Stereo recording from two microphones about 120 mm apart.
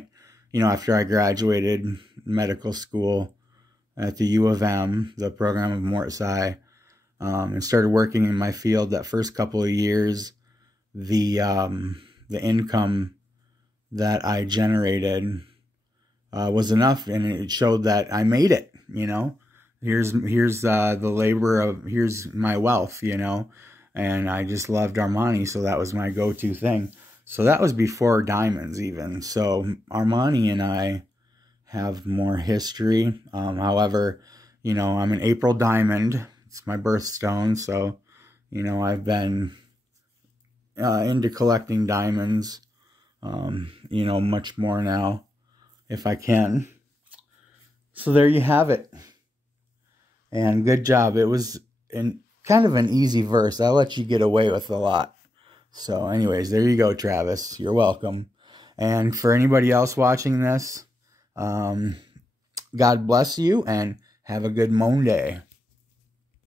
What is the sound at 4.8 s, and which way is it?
Speech, 40° right (ahead or behind).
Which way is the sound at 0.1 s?
30° right (ahead or behind).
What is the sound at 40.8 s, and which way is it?
Speech, 30° right (ahead or behind).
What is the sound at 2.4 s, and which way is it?
Speech, 35° right (ahead or behind).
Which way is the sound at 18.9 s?
20° right (ahead or behind).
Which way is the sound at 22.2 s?
20° right (ahead or behind).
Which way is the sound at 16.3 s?
35° right (ahead or behind).